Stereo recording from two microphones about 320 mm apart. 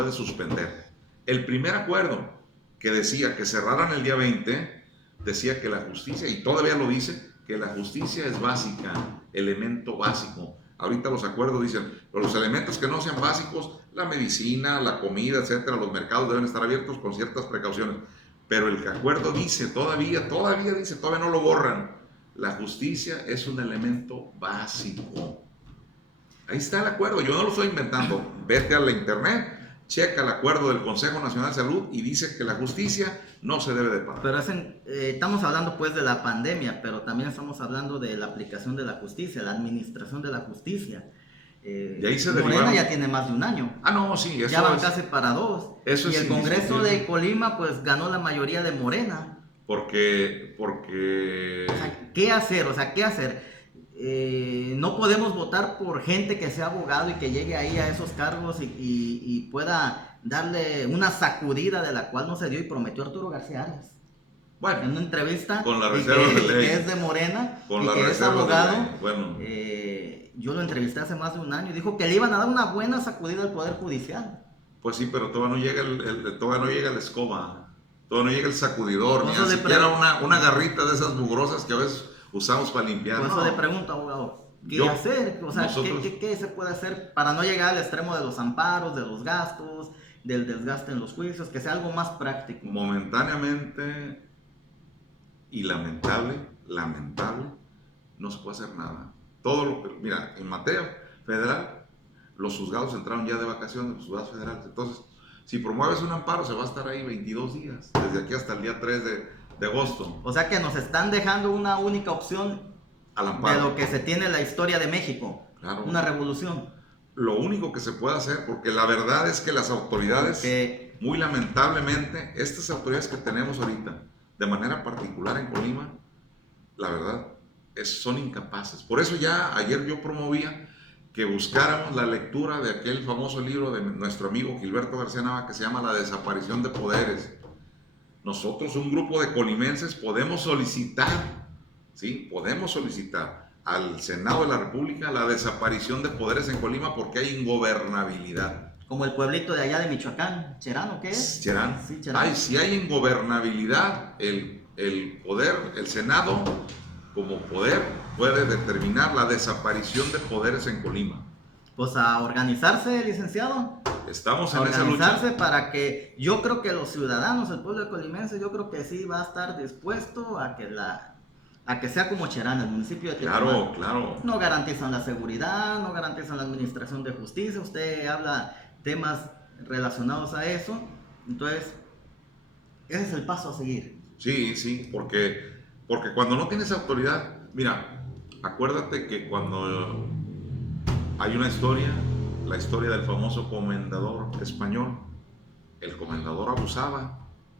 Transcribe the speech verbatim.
puede suspender. El primer acuerdo que decía que cerraran el día veinte, decía que la justicia, y todavía lo dice, que la justicia es básica, elemento básico. Ahorita los acuerdos dicen, los elementos que no sean básicos, la medicina, la comida, etcétera, los mercados deben estar abiertos con ciertas precauciones. Pero el acuerdo dice, todavía, todavía dice, todavía no lo borran, la justicia es un elemento básico. Ahí está el acuerdo, yo no lo estoy inventando. Vete a la internet, checa el acuerdo del Consejo Nacional de Salud y dice que la justicia no se debe de pagar. Pero es en, eh, estamos hablando pues de la pandemia, pero también estamos hablando de la aplicación de la justicia, la administración de la justicia. Eh, y ahí se Morena ya tiene más de un año. Ah, no, sí, eso ya van es, casi para dos. Eso y es el Congreso de Colima pues ganó la mayoría de Morena. Porque, porque... O sea, ¿qué hacer? O sea, ¿qué hacer? Eh, no podemos votar por gente que sea abogado y que llegue ahí a esos cargos y, y, y pueda darle una sacudida de la cual no se dio y prometió Arturo García Arias. Bueno, en una entrevista con la reserva que, de ley, que es de Morena con y la que es abogado. Bueno. Eh, yo lo entrevisté hace más de un año y dijo que le iban a dar una buena sacudida al Poder Judicial. Pues sí, pero todavía no llega el, el, todavía no llega la escoba, todavía no llega el sacudidor, no ni siquiera una, una garrita de esas mugrosas que a veces usamos para limpiar. Por eso no. Le pregunto, abogado, ¿qué Yo, hacer? O sea, nosotros, ¿qué, qué, ¿qué se puede hacer para no llegar al extremo de los amparos, de los gastos, del desgaste en los juicios, que sea algo más práctico? Momentáneamente y lamentable, lamentable, no se puede hacer nada. Todo lo que, mira, en materia federal, los juzgados entraron ya de vacaciones, los juzgados federales. Entonces, si promueves un amparo, se va a estar ahí veintidós días, desde aquí hasta el día tres de, de agosto. O sea que nos están dejando una única opción al amparo, de lo que se tiene en la historia de México. Claro. Una revolución. Lo único que se puede hacer, porque la verdad es que las autoridades, porque... muy lamentablemente, estas autoridades que tenemos ahorita, de manera particular en Colima, la verdad, es, son incapaces. Por eso ya ayer yo promovía que buscáramos la lectura de aquel famoso libro de nuestro amigo Gilberto García Nava que se llama La desaparición de poderes. Nosotros, un grupo de colimenses, podemos solicitar, ¿sí? Podemos solicitar al Senado de la República la desaparición de poderes en Colima porque hay ingobernabilidad. Como el pueblito de allá de Michoacán, Cherán, ¿o qué es? Cherán. Sí, Cherán. Ay, si hay ingobernabilidad, el, el poder, el Senado como poder puede determinar la desaparición de poderes en Colima. Pues a organizarse, licenciado. Estamos en esa lucha. Organizarse para que, yo creo que los ciudadanos, el pueblo colimense, yo creo que sí va a estar dispuesto a que la, a que sea como Cherán, el municipio de Tequila. Claro, claro. No garantizan la seguridad, no garantizan la administración de justicia. Usted habla temas relacionados a eso. Entonces, ese es el paso a seguir. Sí, sí, porque Porque cuando no tienes autoridad, mira, acuérdate que cuando hay una historia, la historia del famoso comendador español, el comendador abusaba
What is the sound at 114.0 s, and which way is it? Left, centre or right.
Speech, centre.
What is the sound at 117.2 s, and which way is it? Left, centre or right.
Speech, centre.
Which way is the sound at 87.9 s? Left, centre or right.
Centre.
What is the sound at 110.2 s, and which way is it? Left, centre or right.
Speech, centre.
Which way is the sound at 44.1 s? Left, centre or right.
Centre.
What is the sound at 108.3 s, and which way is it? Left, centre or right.
Speech, centre.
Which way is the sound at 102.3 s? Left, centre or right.
Centre.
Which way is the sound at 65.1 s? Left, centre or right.
Centre.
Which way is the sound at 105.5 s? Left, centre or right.
Centre.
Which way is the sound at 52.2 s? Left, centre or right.
Centre.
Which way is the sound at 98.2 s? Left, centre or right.
Centre.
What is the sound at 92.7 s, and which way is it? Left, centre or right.
Speech, centre.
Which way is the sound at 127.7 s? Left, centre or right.
Centre.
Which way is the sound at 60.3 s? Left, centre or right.
Centre.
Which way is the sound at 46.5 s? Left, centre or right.
Centre.